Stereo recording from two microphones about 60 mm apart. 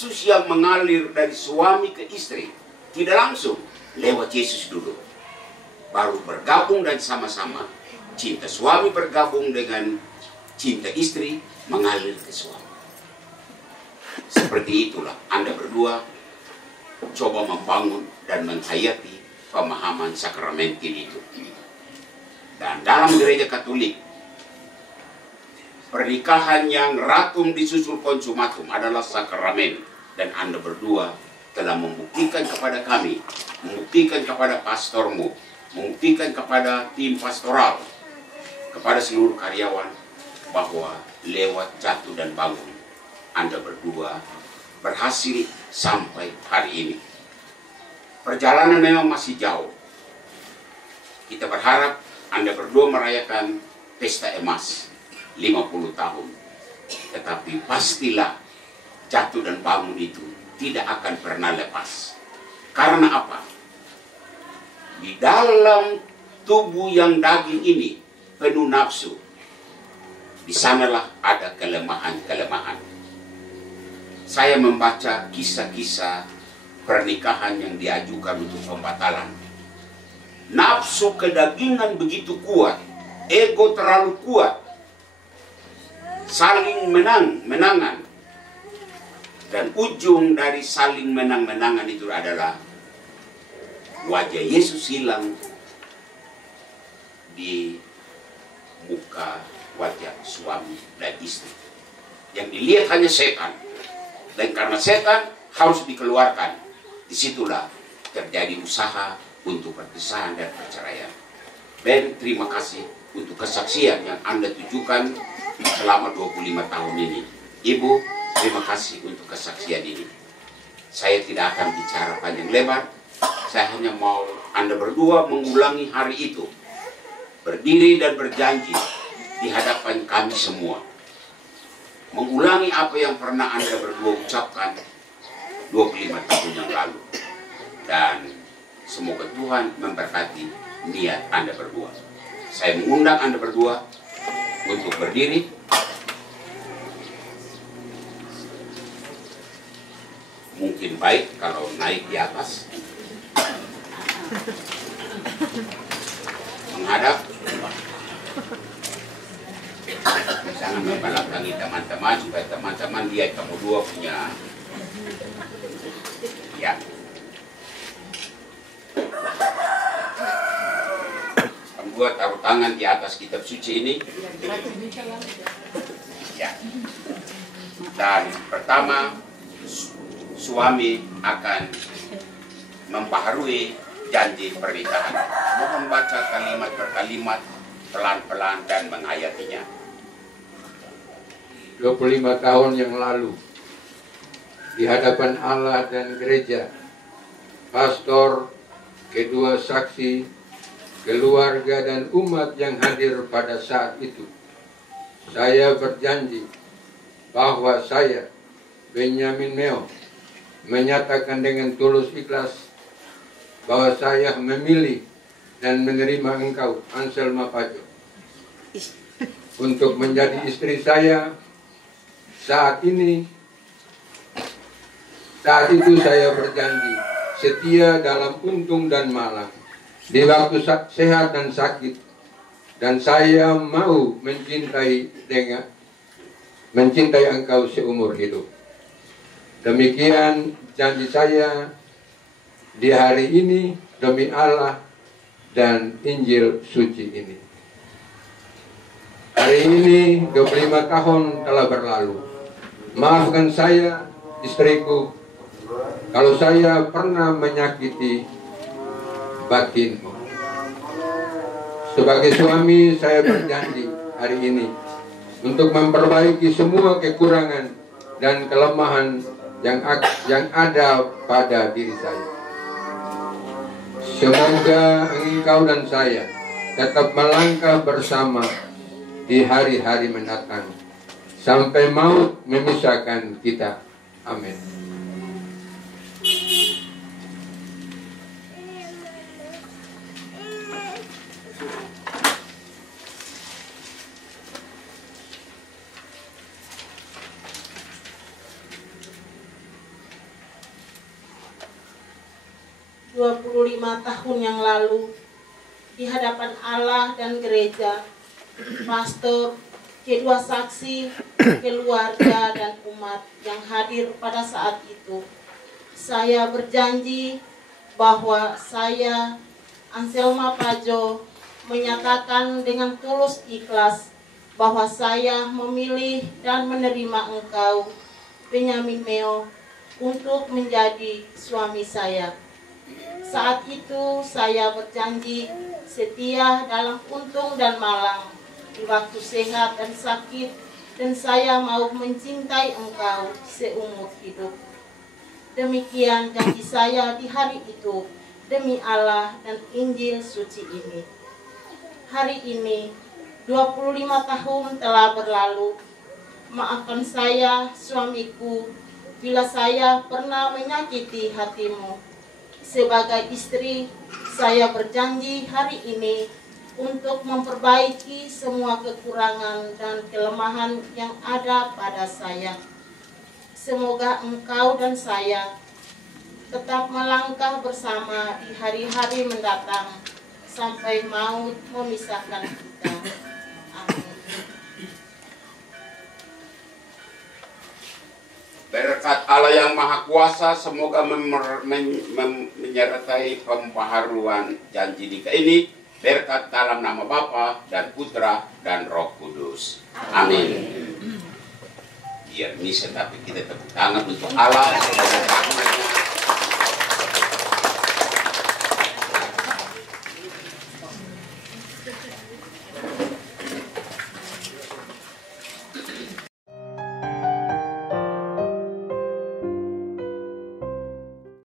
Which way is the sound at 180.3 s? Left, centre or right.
Centre.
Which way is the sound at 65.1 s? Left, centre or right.
Centre.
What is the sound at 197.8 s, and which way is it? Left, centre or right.
A man's voice, centre.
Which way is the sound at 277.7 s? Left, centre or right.
Centre.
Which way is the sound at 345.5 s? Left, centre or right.
Centre.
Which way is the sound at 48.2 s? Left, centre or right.
Centre.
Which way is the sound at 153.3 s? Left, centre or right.
Centre.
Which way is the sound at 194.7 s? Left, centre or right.
Centre.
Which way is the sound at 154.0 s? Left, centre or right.
Centre.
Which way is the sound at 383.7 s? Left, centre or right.
Centre.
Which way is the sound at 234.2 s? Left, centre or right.
Centre.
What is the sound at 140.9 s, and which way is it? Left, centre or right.
A man's voice, centre.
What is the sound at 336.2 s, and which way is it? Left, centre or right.
A woman's voice, centre.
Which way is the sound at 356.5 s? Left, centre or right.
Centre.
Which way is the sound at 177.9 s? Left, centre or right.
Centre.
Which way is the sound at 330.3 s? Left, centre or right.
Centre.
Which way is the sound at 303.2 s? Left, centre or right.
Centre.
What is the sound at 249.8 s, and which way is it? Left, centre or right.
A man's voice, centre.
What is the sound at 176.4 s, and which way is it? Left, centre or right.
A man's voice, centre.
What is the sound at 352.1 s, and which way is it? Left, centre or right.
A woman's voice, centre.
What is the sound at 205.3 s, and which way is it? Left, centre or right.
A man's voice, centre.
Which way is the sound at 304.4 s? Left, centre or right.
Centre.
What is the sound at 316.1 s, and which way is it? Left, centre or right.
A woman's voice, centre.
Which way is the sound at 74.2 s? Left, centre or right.
Centre.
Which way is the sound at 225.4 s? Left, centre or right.
Centre.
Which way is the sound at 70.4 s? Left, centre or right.
Centre.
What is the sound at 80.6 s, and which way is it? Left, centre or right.
A man's voice, centre.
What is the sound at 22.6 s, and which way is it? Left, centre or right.
A man's voice, centre.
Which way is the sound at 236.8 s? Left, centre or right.
Centre.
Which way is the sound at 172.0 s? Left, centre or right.
Centre.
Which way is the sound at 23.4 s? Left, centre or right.
Centre.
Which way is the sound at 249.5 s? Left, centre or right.
Centre.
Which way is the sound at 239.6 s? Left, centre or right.
Centre.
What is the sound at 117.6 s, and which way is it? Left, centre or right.
Speech, centre.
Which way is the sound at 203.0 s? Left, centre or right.
Centre.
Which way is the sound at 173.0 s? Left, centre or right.
Centre.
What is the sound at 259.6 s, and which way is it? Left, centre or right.
A man's voice, centre.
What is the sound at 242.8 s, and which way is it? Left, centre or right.
Speech, centre.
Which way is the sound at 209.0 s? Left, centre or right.
Centre.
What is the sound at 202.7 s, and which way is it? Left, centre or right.
A man's voice, centre.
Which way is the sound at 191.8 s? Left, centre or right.
Centre.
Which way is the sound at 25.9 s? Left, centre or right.
Centre.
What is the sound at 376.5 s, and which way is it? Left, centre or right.
A woman's voice, centre.